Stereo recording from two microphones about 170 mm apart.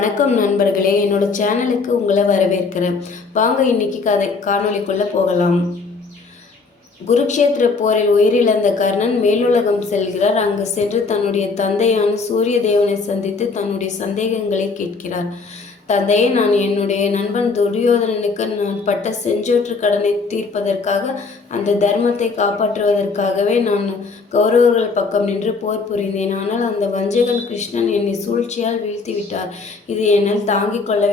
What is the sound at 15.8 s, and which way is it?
A woman's voice, 45° left (ahead or behind).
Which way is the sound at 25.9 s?
45° left (ahead or behind).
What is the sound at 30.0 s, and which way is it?
A woman's voice, 45° left (ahead or behind).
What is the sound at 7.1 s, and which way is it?
A woman's voice, 45° left (ahead or behind).